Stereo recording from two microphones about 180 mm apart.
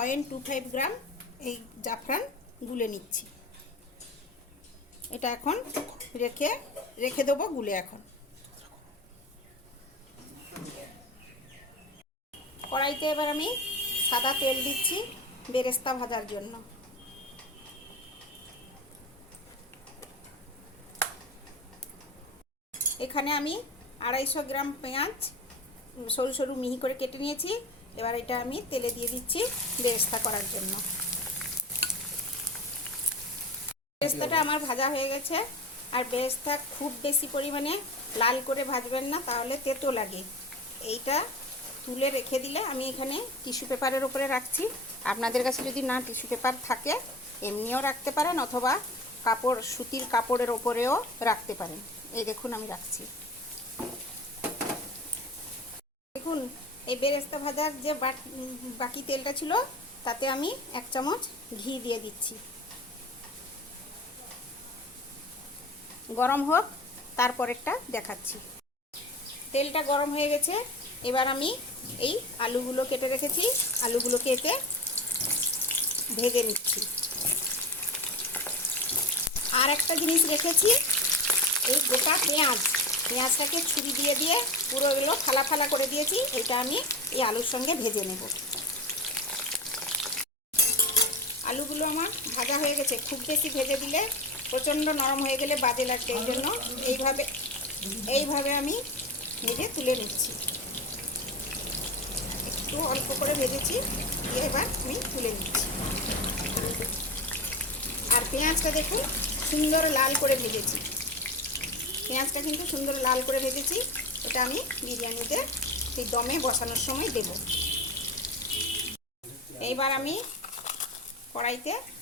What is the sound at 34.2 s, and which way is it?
A woman's voice, 30° left (ahead or behind).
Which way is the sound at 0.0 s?
45° left (ahead or behind).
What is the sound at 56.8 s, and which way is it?
A woman's voice, 30° left (ahead or behind).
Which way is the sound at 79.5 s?
30° left (ahead or behind).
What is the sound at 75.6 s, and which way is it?
Water tap, 10° left (ahead or behind).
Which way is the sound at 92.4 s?
45° left (ahead or behind).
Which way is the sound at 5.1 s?
40° left (ahead or behind).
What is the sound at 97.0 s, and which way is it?
Speech, 40° left (ahead or behind).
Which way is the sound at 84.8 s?
30° left (ahead or behind).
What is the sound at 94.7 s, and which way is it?
Speech, 40° left (ahead or behind).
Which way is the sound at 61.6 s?
25° left (ahead or behind).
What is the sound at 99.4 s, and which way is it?
Frying, 40° left (ahead or behind).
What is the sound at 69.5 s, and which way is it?
A woman's voice, 35° left (ahead or behind).